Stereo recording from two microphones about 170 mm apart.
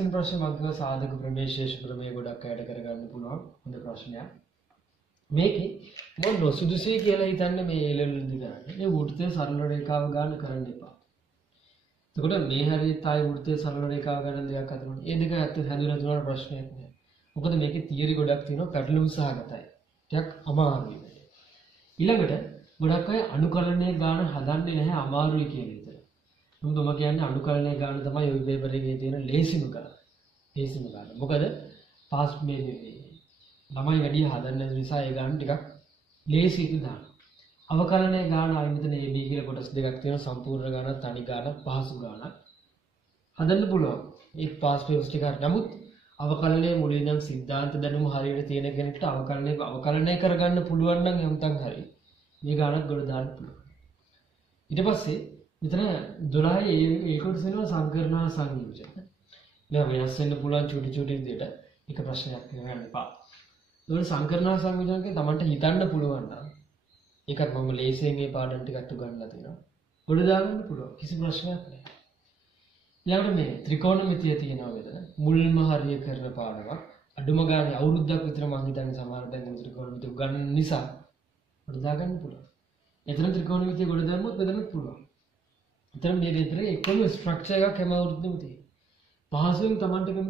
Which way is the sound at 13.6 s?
30° left (ahead or behind).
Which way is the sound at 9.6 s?
25° left (ahead or behind).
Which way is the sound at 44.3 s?
40° left (ahead or behind).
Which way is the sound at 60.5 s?
35° left (ahead or behind).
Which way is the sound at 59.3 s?
35° left (ahead or behind).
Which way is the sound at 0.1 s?
35° left (ahead or behind).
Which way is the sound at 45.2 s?
35° left (ahead or behind).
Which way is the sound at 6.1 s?
35° left (ahead or behind).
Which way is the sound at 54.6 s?
35° left (ahead or behind).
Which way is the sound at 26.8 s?
30° left (ahead or behind).